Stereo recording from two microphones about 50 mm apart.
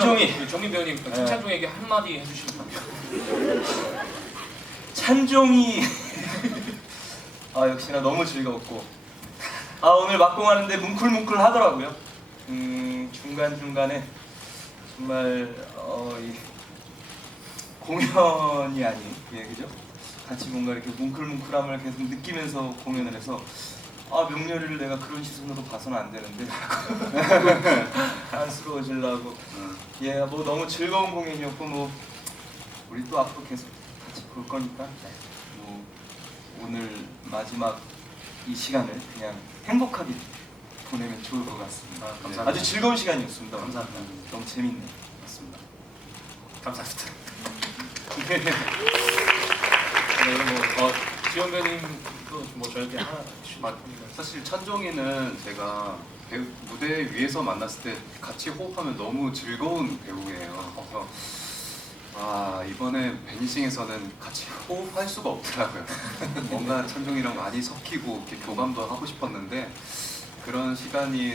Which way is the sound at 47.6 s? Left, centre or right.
Centre.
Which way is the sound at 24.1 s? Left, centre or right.
Centre.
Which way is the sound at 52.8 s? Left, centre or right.
Centre.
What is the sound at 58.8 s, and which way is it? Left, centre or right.
Speech, centre.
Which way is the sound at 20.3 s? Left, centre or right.
Centre.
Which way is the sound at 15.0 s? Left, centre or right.
Centre.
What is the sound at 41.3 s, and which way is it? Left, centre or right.
Speech, left.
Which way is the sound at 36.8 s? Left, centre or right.
Centre.